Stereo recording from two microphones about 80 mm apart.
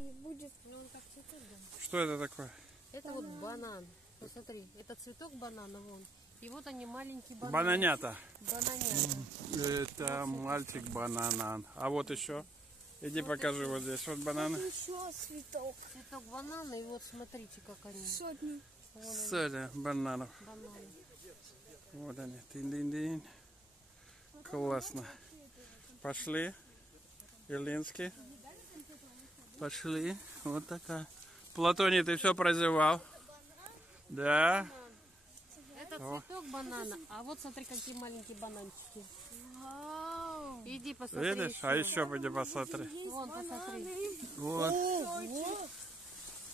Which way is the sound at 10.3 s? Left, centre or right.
Right.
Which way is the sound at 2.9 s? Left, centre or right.
Left.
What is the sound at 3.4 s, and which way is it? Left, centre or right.
Speech, left.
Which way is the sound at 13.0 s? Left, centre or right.
Centre.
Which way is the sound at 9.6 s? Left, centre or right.
Right.